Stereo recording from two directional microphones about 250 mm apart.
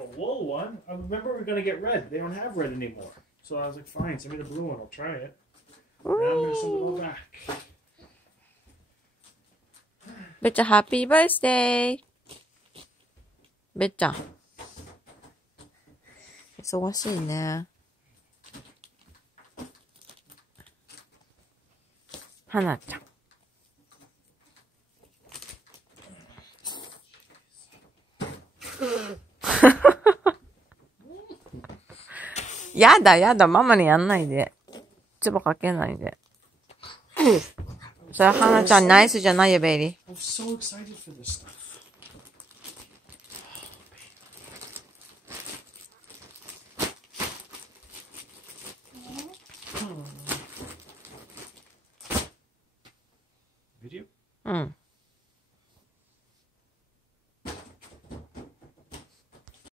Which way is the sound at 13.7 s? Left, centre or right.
Centre.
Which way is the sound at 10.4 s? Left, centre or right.
Centre.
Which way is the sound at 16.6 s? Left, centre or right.
Centre.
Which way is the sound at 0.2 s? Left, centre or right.
Left.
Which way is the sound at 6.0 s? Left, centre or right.
Centre.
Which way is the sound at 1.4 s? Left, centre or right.
Left.